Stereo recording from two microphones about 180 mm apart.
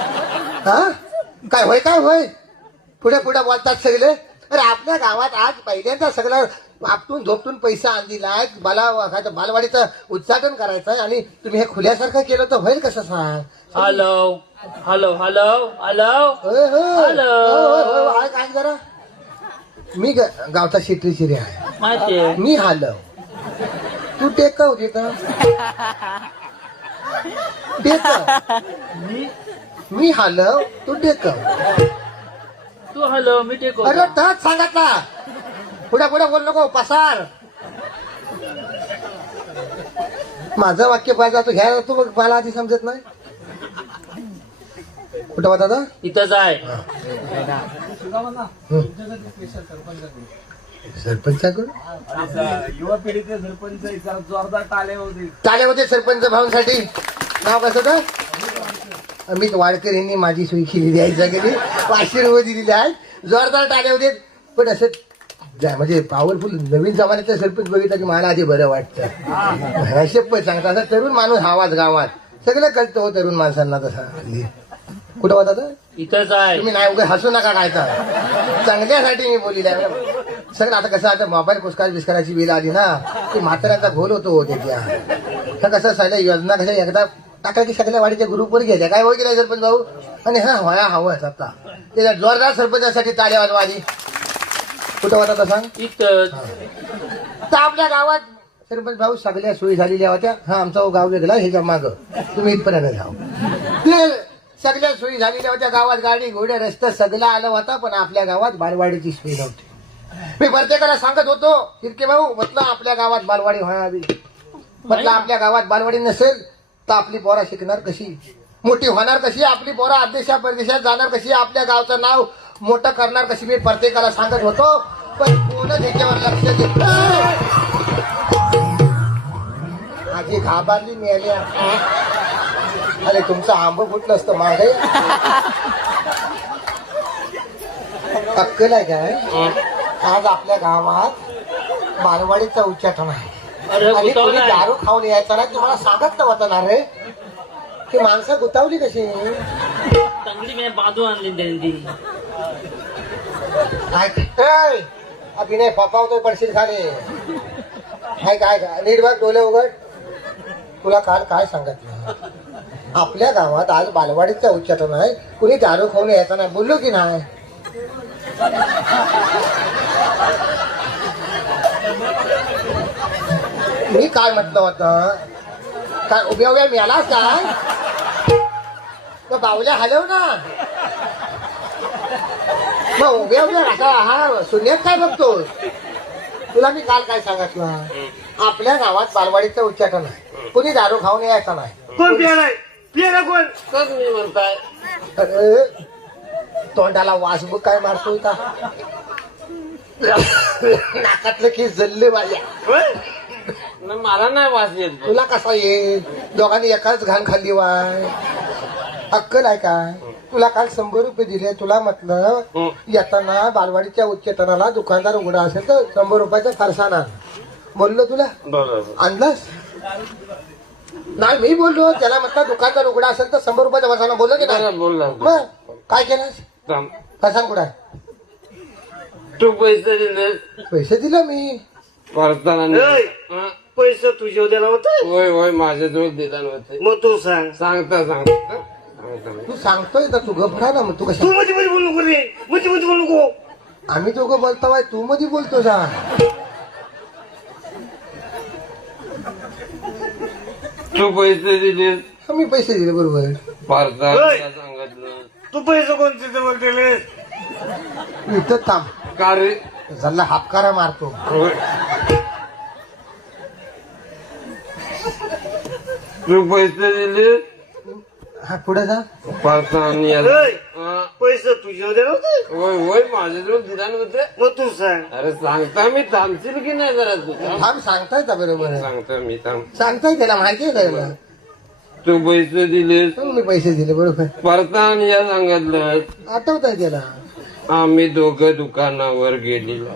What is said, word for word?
हा काय होय काय होय पुढे पुढे बोलतात सगळे. अरे आपल्या गावात आज पहिल्यांदा सगळं आपटून झोपटून पैसा आणला, मला बालवाडीचं उद्घाटन करायचंय आणि तुम्ही हे खुल्यासारखं केलं तर होईल कसं सांग. Hello hello hello hello hello काय जरा मी गावचा शेट्रीशिरी आहे मी हॅलो तू टेक होती का मी मी हॅलो तू टेक तू हॅलो मी टेक. अरे तच सांगता पुढे पुढे बोल नको पसार. माझं वाक्य पाहिजे तू घ्यायला तू मग मला आधी समजत नाही. कुठं होता दादा इथंच आहे सरपंचाकडून युवा पिढीचे सरपंच जोरदार टाळे होते टाळे होते सरपंच भावांसाठी. नाव कसं तर अमित वाडकर यांनी माझी सोयी केली द्यायचा कधी पाचशे रुपये दिलेले आहेत जोरदार टाळे होते. पण असं म्हणजे पॉवरफुल नवीन जमान्याचा सरपंच बघितला की मला आधी बरं वाटतं. शप्प सांगता असा तरुण माणूस हवाच गावात सगळं कळतं हो तरुण माणसांना तसा. कुठं होता तर इथंच आहे तुम्ही नाही उगा हसू नका काय तर चांगल्यासाठी मी बोलली सगळं. आता कसं आता मोबाईल पुस्कार बिस्काराची बिल आली ना की म्हाताऱ्याचा घोल होतो त्याच्या कसं सगळ्या योजना कशा एकदा टाका की सगळ्या वाडीच्या ग्रुपवर गेल्या काय हो गेल्या सरपंच भाऊ आणि हा व्हाया हवं आता त्याच्या जोरदार सरपंचासाठी टाळ्या वाजवा आधी. कुठं होता तर सांग इथंच. तर आपल्या गावात सरपंच भाऊ सगळ्या सोयी झालेल्या होत्या. हा आमचा गाव वेगळा ह्याच्या माग तुम्ही इथपर्यंत जाऊ ते सगळ्या सोयी झालेल्या होत्या गावात. गाडी घोड्या रस्ता सगळं आलं होता पण आपल्या गावात बालवाडीची सोय नव्हती. मी प्रत्येकाला सांगत होतो शिर्के भाऊ म्हटलं आपल्या गावात बालवाडी व्हावी म्हटलं आपल्या गावात बालवाडी नसेल तर आपली पोरा शिकणार कशी मोठी होणार कशी आपली पोरा आदेशा परदेशात जाणार कशी आपल्या गावचं नाव मोठं करणार कशी मी प्रत्येकाला सांगत होतो. पण कोणच ह्याच्यावर लक्ष देत माझी घाबरली मिळाली. अरे तुमचं आंब फुटलं असतं मागे अक्कल आहे काय. आज आपल्या गावात बालवाडीचं उच्चाटन आहे आणि कोणी दारू खाऊन यायचं नाही तुम्हाला सांगत नव्हतं ना रे की माणसं गुतावली कशी चांगली बाजू आणली त्यांनी. अभिनय फपावतोय पडशील खाली हाय काय काय नीट बघ डोले उघड. तुला काल काय सांगितलं आपल्या गावात आज बालवाडीचं उच्चाटन आहे कुणी दारू खाऊन यायचं नाही बोललो की नाही. मी काय म्हटलं होतं काय उभ्या उभ्या मिळालास काय मग बावल्या हलव ना मग उभ्या उभ्या असा हा शून्यात काय बघतोस. तुला मी काल काय सांगितलं आपल्या गावात बालवाडीचं उच्चाटन आहे कुणी दारू खाऊन यायचं नाही. कोण पिणार पिणार कोण तुम्ही म्हणताय. अरे तोंडाला वास बघ काय मारतोय का नाकातलं की जल्ले माझ्या मला नाही वास येत. तुला कसा येईल दोघांनी एकाच घाण खाल्ली वाय अक्कल आहे काय. तुला काल शंभर रुपये दिले तुला म्हटलं येताना बालवाडीच्या उच्चतनाला दुकानदार उघडा असेल तर शंभर रुपयाचा फरसाण आण बोललो तुला आणलास नाही. मी बोललो त्याला म्हटलं दुकानदार उघडा असेल तर शंभर रुपयाचा फरसाण बोललो की नाही बोललो. मग काय केलं फरसाण कुठं आहे तू पैसे दिले पैसे दिले मी पैसे तुझ्या द्यायला होते होय होय माझ्या जवळ दिला नव्हते. मग तू सांग सांगता सांगता तू सांगतोय का तू घबरा ना मग तू कशा मध्ये मध्ये बोलू नको रे मध्ये मध्ये बोलू नको. आम्ही दोघं बोलतो तू मध्ये बोलतो जा. तू पैसे दिले मी पैसे दिले बरोबर सांगितलं तू पैसे कोणते जवळ दिले इथं थांब का रे झाला हापकारा मारतो. तू पैसे दिले हा पुढे जा पैसे तुझ्या दे नव्हते होय होय माझ्याजवळ दिला नव्हते. मग तू सांग. अरे सांगता मी थांबशील की नाही जरा तू थांब सांगताय का बरोबर सांगता मी थांब सांगताय त्याला माहिती आहे का तू पैसे दिले मी पैसे दिले बरोबर परतान या सांगितलं आठवत आहे त्याला. आम्ही दोघं दुकानावर गेलेलो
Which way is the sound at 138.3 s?
25° right (ahead or behind).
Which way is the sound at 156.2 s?
30° right (ahead or behind).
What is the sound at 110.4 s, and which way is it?
A man's voice, 25° right (ahead or behind).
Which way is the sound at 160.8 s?
30° right (ahead or behind).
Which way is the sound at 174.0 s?
25° right (ahead or behind).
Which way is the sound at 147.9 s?
35° right (ahead or behind).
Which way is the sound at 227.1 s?
25° right (ahead or behind).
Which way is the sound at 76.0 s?
25° right (ahead or behind).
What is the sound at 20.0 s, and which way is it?
Speech, 25° right (ahead or behind).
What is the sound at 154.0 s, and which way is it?
A man's voice, 35° right (ahead or behind).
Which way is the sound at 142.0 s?
30° right (ahead or behind).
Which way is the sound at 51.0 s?
25° right (ahead or behind).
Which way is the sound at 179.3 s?
25° right (ahead or behind).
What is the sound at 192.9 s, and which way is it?
A woman's voice, 25° right (ahead or behind).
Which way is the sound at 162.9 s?
30° right (ahead or behind).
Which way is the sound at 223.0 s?
25° right (ahead or behind).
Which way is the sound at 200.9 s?
35° right (ahead or behind).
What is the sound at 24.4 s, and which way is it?
Speech, 30° right (ahead or behind).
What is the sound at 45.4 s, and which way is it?
A man's voice, 25° right (ahead or behind).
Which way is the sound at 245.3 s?
25° right (ahead or behind).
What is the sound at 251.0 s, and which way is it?
Speech, 20° right (ahead or behind).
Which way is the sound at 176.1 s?
25° right (ahead or behind).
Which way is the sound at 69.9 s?
25° right (ahead or behind).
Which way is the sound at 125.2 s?
25° right (ahead or behind).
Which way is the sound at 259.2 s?
20° right (ahead or behind).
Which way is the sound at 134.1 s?
25° right (ahead or behind).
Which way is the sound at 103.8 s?
25° right (ahead or behind).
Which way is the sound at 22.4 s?
30° right (ahead or behind).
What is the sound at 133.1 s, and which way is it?
A man's voice, 25° right (ahead or behind).